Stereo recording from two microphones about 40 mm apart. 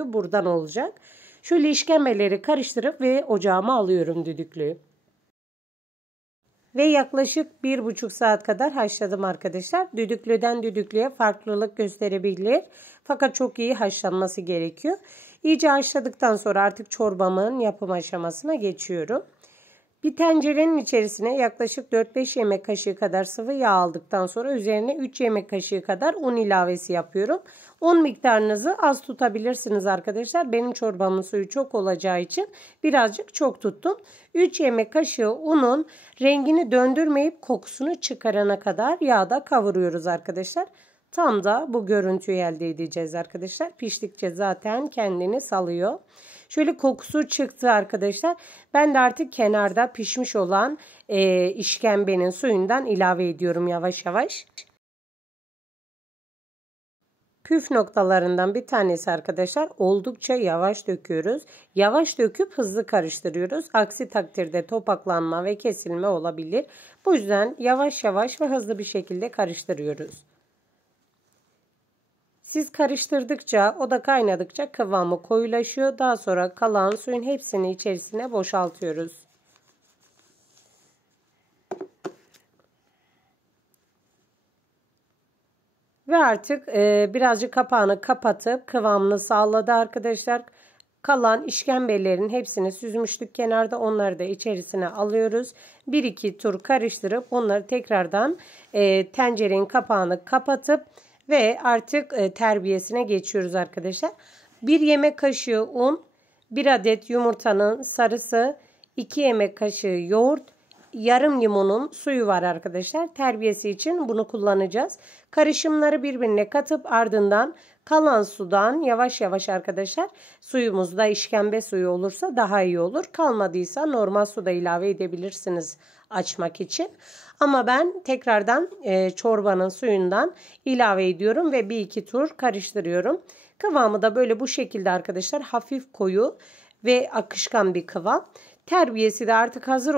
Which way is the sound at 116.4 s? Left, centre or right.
Right.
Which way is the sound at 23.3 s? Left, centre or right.
Right.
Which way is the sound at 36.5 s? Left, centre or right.
Right.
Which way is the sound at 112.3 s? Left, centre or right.
Right.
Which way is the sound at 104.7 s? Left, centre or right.
Centre.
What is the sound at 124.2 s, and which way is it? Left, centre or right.
Speech, right.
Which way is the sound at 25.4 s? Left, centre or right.
Right.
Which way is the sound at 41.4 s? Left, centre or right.
Right.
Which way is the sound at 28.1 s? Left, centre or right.
Right.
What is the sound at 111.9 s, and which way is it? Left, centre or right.
Speech, right.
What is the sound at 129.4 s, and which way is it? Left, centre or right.
A woman's voice, right.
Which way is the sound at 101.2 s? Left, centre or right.
Right.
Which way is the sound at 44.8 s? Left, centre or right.
Right.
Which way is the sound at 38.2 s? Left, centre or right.
Right.